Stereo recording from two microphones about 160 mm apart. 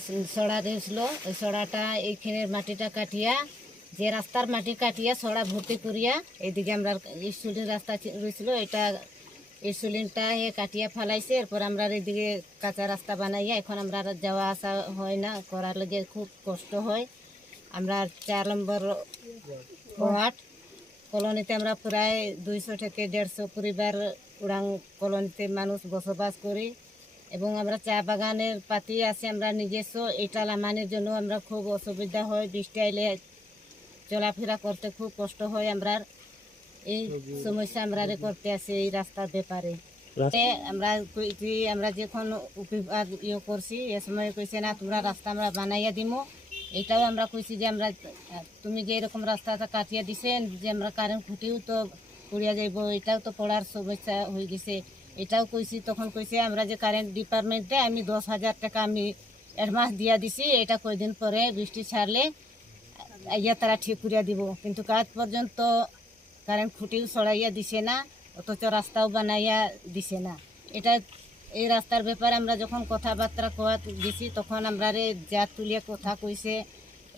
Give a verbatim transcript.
সড়া দিয়েছিল, ওই সড়াটা এইখানের মাটিটা কাটিয়া, যে রাস্তার মাটি কাটিয়া সড়া ভর্তি করিয়া এইদিকে আমরা ইনসুলিন রাস্তা রয়েছিল, এটা ইনসুলিনটা এ কাটিয়া ফেলাইছে। এরপর আমরা এইদিকে কাঁচা রাস্তা বানাইয়া এখন আমরা যাওয়া আসা হয় না, করার লাগে খুব কষ্ট হয়। আমরা চার নম্বর ওয়ার্ড কলোনিতে আমরা প্রায় দুইশো থেকে দেড়শো পরিবার উড়াং কলোনিতে মানুষ বসবাস করি এবং আমরা চা বাগানের পাতি আছে আমরা নিজস্ব। এটা লামানের জন্য আমরা খুব অসুবিধা হয়, বৃষ্টি আইলে চলাফেরা করতে খুব কষ্ট হয়। আমরা এই সমস্যা আমরা করতে আসি এই রাস্তার ব্যাপারে। আমরা আমরা যখন উপবিভাগ ইয়ে করছি এ সময় কইছে না তোমরা রাস্তা আমরা বানাইয়া দিমো, এটাও আমরা কইছি যে আমরা তুমি যে এরকম রাস্তাটা কাটিয়ে দিছেন যে আমরা কারেন্ট খুঁটিও তো পড়িয়া যাইব, এটাও তো পড়ার সমস্যা হয়ে গেছে, এটাও কইছি। তখন কইছে আমরা যে কারেন্ট ডিপার্টমেন্টে আমি দশ হাজার টাকা আমি অ্যাডভান্স দিয়া দিছি, এটা কয়দিন পরে বৃষ্টি ছাড়লে ইয়া তারা ঠিক করিয়া দিব, কিন্তু কাজ পর্যন্ত কারেন্ট খুঁটিও সরাইয়া দিছে না, অথচ রাস্তাও বানাইয়া দিছে না। এটা এই রাস্তার ব্যাপারে আমরা যখন কথাবার্তা কোয়া দিছি তখন আমরা যা তুলিয়া কথা কইছে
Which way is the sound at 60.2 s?
60° right (ahead or behind).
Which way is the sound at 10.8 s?
15° right (ahead or behind).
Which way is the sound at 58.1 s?
15° right (ahead or behind).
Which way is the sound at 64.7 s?
20° right (ahead or behind).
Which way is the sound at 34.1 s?
15° right (ahead or behind).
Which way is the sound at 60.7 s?
20° right (ahead or behind).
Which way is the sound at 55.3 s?
20° right (ahead or behind).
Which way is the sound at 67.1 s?
15° right (ahead or behind).